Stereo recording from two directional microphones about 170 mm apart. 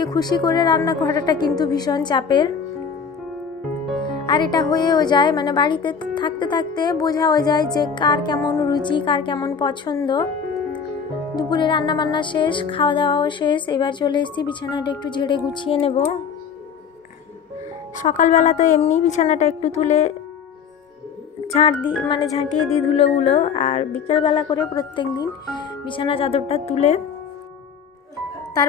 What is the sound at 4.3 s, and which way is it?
A woman's voice, 25° left (ahead or behind).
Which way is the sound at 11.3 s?
25° left (ahead or behind).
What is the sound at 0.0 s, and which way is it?
A woman's voice, 25° left (ahead or behind).